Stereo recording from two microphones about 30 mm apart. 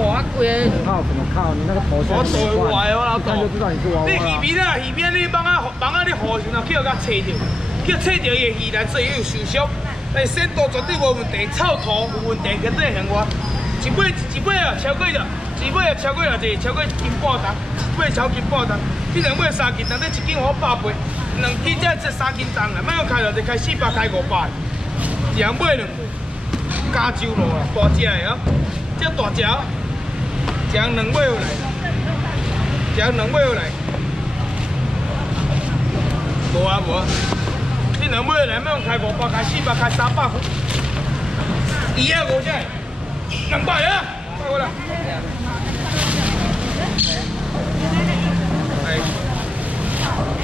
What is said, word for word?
哇贵！靠什么靠？你那个头像很怪，我老讲就知道你是娃娃。你鱼面啊，鱼面你网啊网啊你河上啊叫甲找着，叫找着伊鱼篮所以有受伤，但鲜度绝对无问题，臭头有问题，绝对向我。一尾一尾啊超过了，一尾啊超过了这超过斤半重，一尾超斤半重，你两尾三斤重，你一斤我百八，两斤才才三斤重啦，莫用开了就开四百，开五百，两尾两加州路啦，大只的啊，这大只。 将两尾来，将两尾来，无啊无啊，你两尾来，要用开五百、开四百、开三百，二啊五只，两百啊，快过来。哎。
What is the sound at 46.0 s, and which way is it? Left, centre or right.
Vehicle, right.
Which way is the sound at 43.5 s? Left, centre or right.
Right.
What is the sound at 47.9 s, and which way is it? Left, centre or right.
Vehicle, right.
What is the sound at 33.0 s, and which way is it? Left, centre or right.
Speech, right.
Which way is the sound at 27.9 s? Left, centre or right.
Right.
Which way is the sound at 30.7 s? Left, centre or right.
Centre.